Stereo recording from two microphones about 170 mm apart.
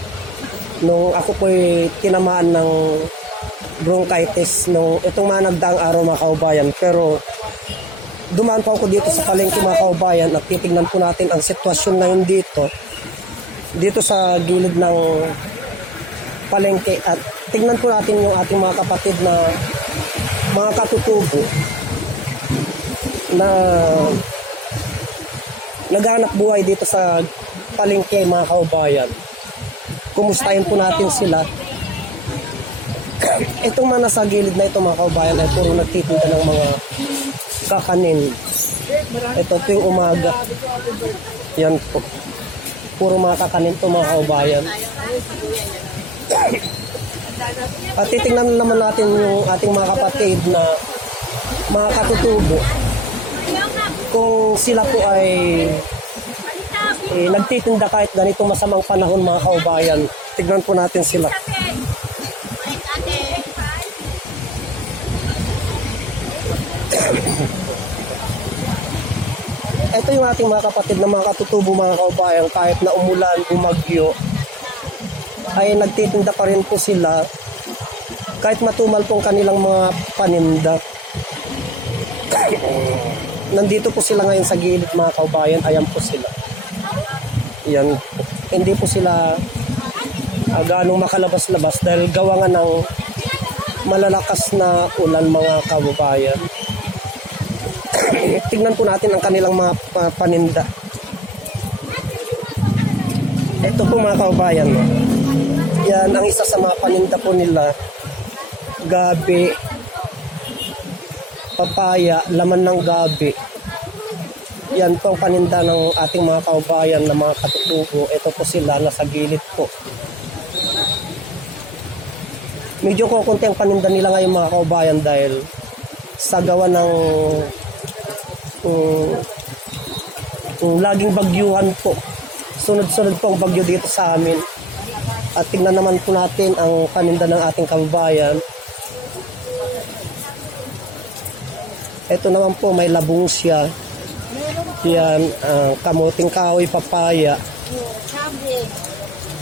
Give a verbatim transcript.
nung ako po'y tinamaan ng bronchitis nung itong mga nagdaang araw mga kaubayan. Pero dumaan pa ako dito sa palengke mga kaubayan at titignan po natin ang sitwasyon ngayon dito dito sa gilid ng palengke at tignan po natin yung ating mga kapatid na mga katutubo na naghanap buhay dito sa palengke mga kaubayan. Kumustahin po natin sila. Itong mga nasa gilid na ito mga kaubayan ay puro nagtitinda ng mga kakanin. Ito po yung umaga. Yan po. Puro mga kakanin ito mga kaubayan. At titingnan naman natin yung ating mga kapatid na mga katutubo kung sila po ay eh, nagtitinda kahit ganitong masamang panahon mga kaubayan. Tignan po natin sila. Ito yung ating mga kapatid na mga katutubo mga kaubayan, kahit na umulan, bumagyo ay nagtitinda pa rin po sila kahit matumal pong kanilang mga paninda. Nandito po sila ngayon sa gilid mga kaubayan. Ayan po sila. Yan po. Hindi po sila uh, ganong makalabas-labas dahil gawa nga ng malalakas na ulan mga kaubayan. Tignan po natin ang kanilang mga uh, paninda. Ito po mga kaubayan. Yan ang isa sa mga paninda po nila. Gabi, papaya, laman ng gabi. Yan po ang paninda ng ating mga kaubayan na mga katutubo. Ito po sila, nasa gilid po. Medyo kukunti ang paninda nila ngayon mga kaubayan dahil sa gawa ng um, um, laging bagyuhan po. Sunod-sunod po ang bagyo dito sa amin. At tingnan naman po natin ang paninda ng ating kaubayan. Ito naman po may labong siya. Yan, uh, kamuting kahoy, papaya.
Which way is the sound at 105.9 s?
65° right (ahead or behind).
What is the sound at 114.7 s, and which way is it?
Speech, 60° right (ahead or behind).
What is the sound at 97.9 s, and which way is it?
Speech, 70° right (ahead or behind).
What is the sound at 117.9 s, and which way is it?
Speech, 50° right (ahead or behind).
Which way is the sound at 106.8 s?
55° right (ahead or behind).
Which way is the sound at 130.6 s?
65° right (ahead or behind).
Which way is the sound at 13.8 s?
60° right (ahead or behind).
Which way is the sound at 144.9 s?
60° right (ahead or behind).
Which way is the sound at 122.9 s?
60° right (ahead or behind).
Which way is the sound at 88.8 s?
70° right (ahead or behind).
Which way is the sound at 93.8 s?
65° right (ahead or behind).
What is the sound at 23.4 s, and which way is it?
Speech, 55° right (ahead or behind).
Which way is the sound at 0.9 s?
55° right (ahead or behind).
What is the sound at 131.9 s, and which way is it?
Speech, 60° right (ahead or behind).